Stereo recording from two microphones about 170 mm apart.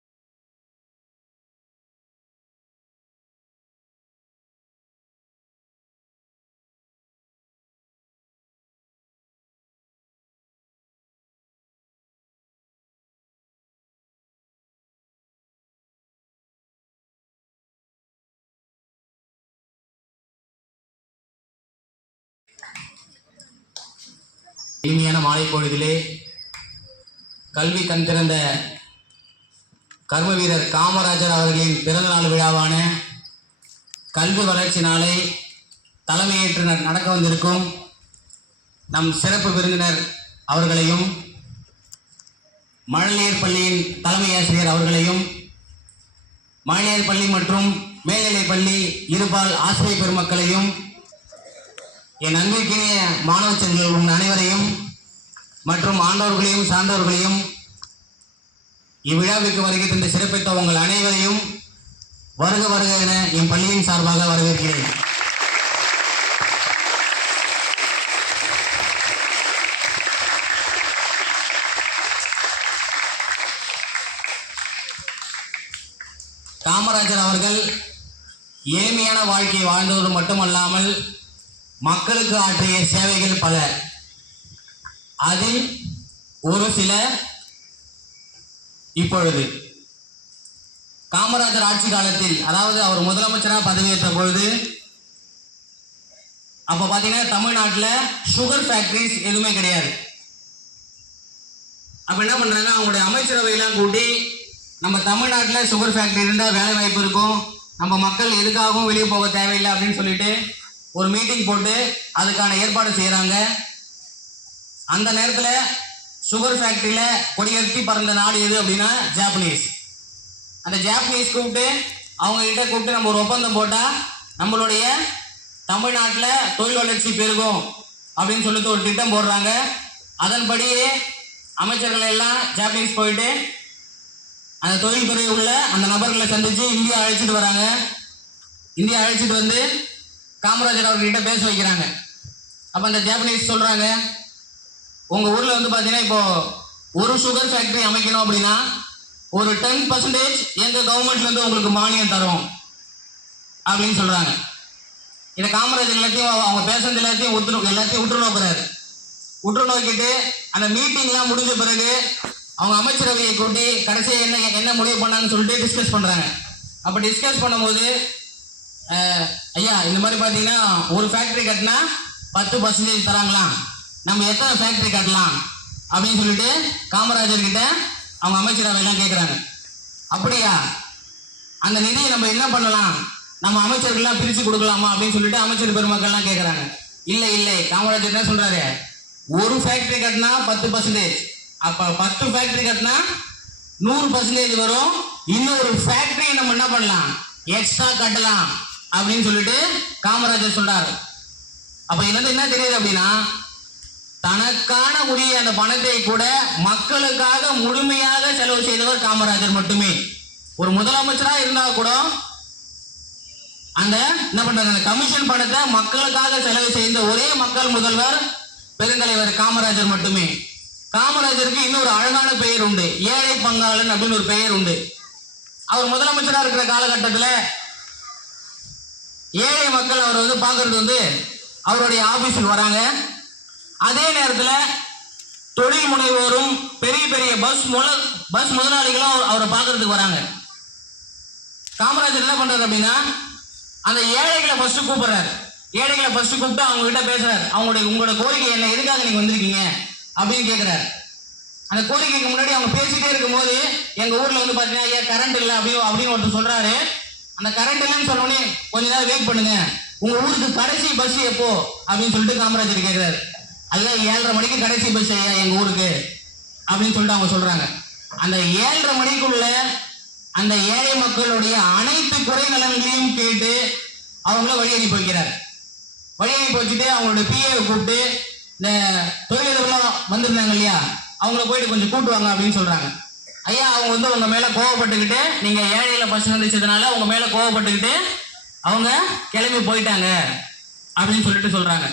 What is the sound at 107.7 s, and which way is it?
A man's voice, 20° left (ahead or behind).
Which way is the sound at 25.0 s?
30° right (ahead or behind).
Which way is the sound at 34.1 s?
30° right (ahead or behind).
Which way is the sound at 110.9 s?
30° right (ahead or behind).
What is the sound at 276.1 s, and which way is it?
A man's voice, 30° right (ahead or behind).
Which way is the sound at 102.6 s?
55° right (ahead or behind).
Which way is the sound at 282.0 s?
35° right (ahead or behind).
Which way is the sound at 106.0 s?
Centre (ahead or behind).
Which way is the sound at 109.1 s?
20° right (ahead or behind).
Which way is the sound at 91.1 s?
30° right (ahead or behind).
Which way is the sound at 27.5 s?
30° right (ahead or behind).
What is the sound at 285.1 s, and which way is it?
A man's voice, 40° right (ahead or behind).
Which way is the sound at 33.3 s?
50° left (ahead or behind).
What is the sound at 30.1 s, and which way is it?
A man's voice, 30° right (ahead or behind).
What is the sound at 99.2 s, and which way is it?
A man's voice, 35° right (ahead or behind).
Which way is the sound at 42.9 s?
35° right (ahead or behind).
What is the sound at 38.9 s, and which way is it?
A man's voice, 25° right (ahead or behind).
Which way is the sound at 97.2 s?
30° right (ahead or behind).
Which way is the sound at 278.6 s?
30° right (ahead or behind).